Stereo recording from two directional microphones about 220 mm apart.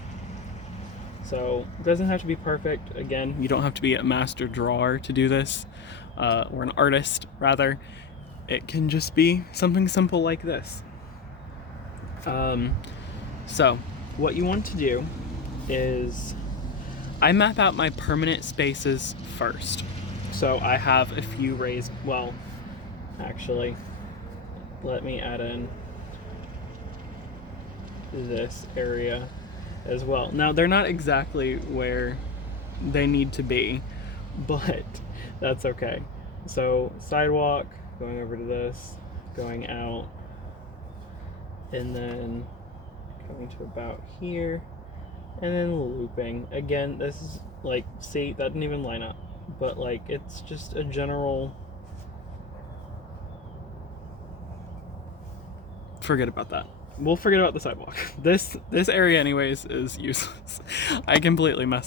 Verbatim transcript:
So it doesn't have to be perfect. Again, you don't have to be a master drawer to do this, uh, or an artist rather. It can just be something simple like this. Um, so what you want to do is, I map out my permanent spaces first. So I have a few raised, well, actually, let me add in this area as well. Now, they're not exactly where they need to be, but that's okay. So sidewalk, going over to this, going out, and then coming to about here, and then looping. Again, this is like, see, that didn't even line up, but like, it's just a general, forget about that. We'll forget about the sidewalk. This this area anyways is useless. I completely messed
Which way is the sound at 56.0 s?
55° left (ahead or behind).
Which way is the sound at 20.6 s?
45° left (ahead or behind).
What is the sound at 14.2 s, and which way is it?
Speech, 40° left (ahead or behind).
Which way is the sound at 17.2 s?
50° left (ahead or behind).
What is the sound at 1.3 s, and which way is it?
Speech, 30° left (ahead or behind).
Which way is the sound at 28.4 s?
35° left (ahead or behind).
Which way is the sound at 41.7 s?
35° left (ahead or behind).